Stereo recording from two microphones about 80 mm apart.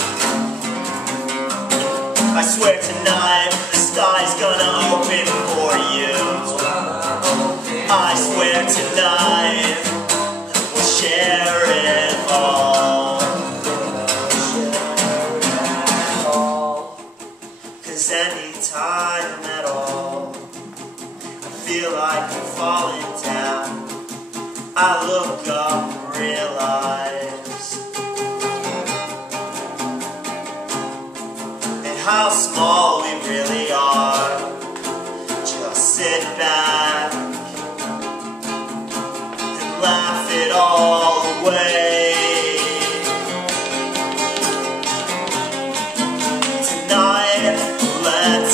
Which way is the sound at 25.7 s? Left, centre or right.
Centre.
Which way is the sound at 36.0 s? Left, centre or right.
Centre.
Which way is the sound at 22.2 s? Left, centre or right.
Centre.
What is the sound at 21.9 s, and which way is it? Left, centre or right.
Music, centre.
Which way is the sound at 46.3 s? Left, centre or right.
Centre.